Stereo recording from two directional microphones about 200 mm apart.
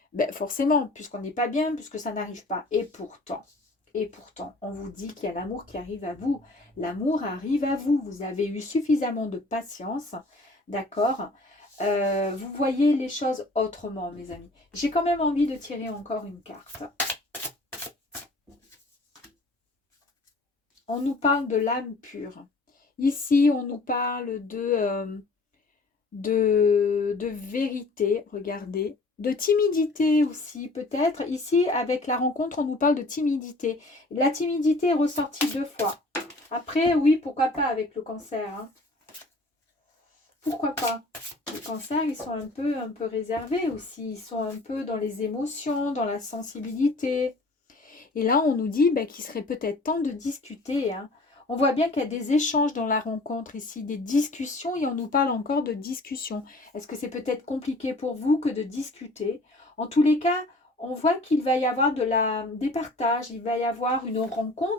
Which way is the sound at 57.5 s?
35° left (ahead or behind).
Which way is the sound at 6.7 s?
40° left (ahead or behind).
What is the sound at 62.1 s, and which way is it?
Speech, 40° left (ahead or behind).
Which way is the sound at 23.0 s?
45° left (ahead or behind).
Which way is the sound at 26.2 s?
40° left (ahead or behind).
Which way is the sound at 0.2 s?
45° left (ahead or behind).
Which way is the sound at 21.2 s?
35° left (ahead or behind).